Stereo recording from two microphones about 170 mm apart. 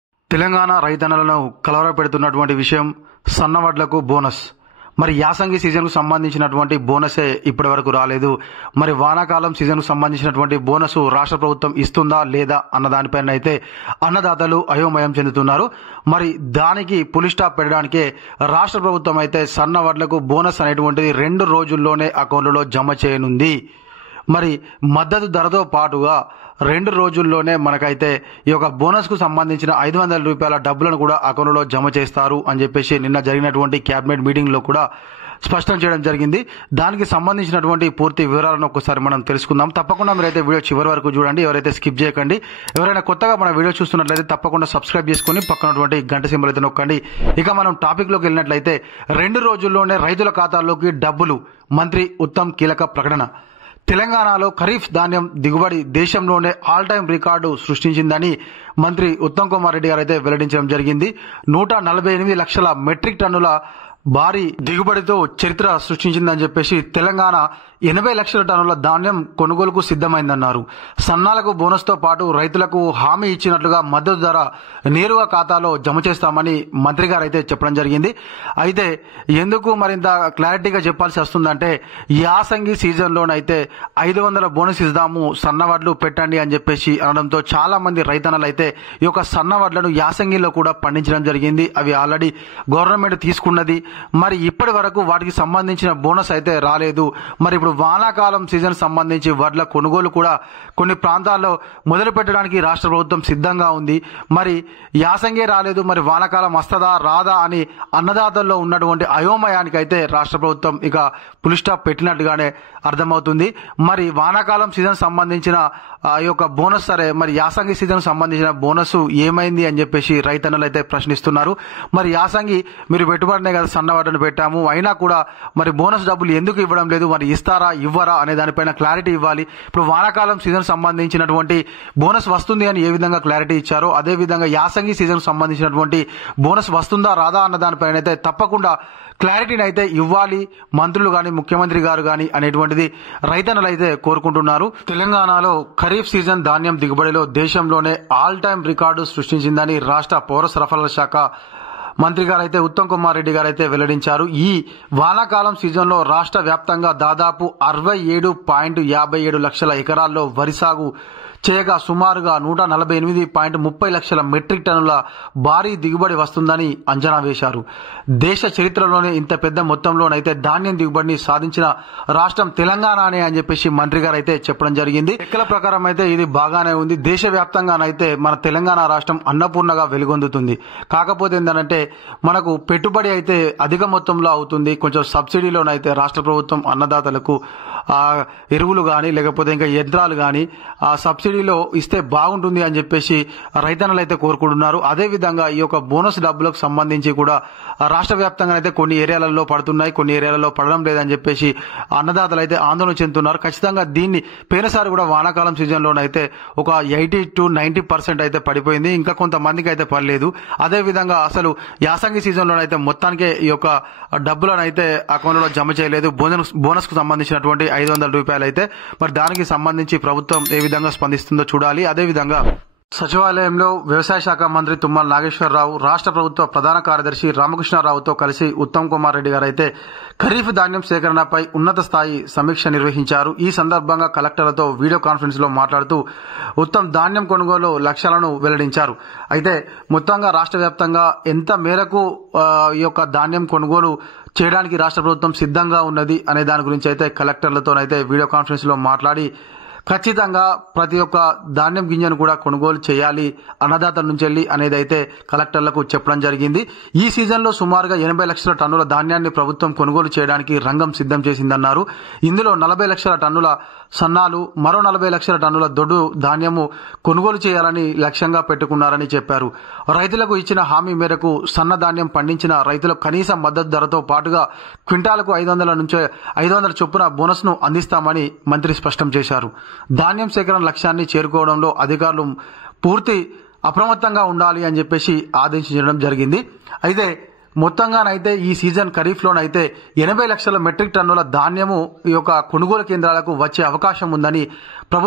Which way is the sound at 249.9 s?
30° right (ahead or behind).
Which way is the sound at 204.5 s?
40° right (ahead or behind).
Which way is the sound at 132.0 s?
40° right (ahead or behind).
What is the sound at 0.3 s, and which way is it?
A man's voice, 60° right (ahead or behind).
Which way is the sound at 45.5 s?
45° right (ahead or behind).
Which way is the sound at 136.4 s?
35° right (ahead or behind).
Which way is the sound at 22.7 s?
45° right (ahead or behind).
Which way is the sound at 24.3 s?
45° right (ahead or behind).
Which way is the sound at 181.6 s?
30° right (ahead or behind).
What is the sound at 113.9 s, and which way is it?
A man's voice, 50° right (ahead or behind).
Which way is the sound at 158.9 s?
35° right (ahead or behind).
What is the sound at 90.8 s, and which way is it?
A man's voice, 45° right (ahead or behind).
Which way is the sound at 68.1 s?
35° right (ahead or behind).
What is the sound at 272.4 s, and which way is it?
A man's voice, 35° right (ahead or behind).